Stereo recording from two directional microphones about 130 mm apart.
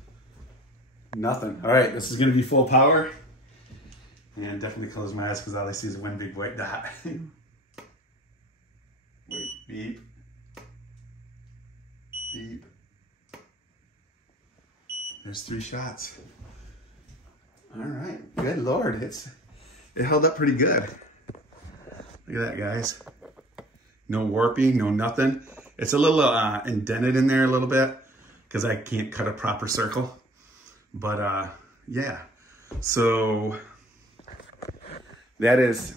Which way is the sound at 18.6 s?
30° left (ahead or behind).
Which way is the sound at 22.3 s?
20° right (ahead or behind).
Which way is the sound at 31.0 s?
20° right (ahead or behind).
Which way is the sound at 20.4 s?
90° left.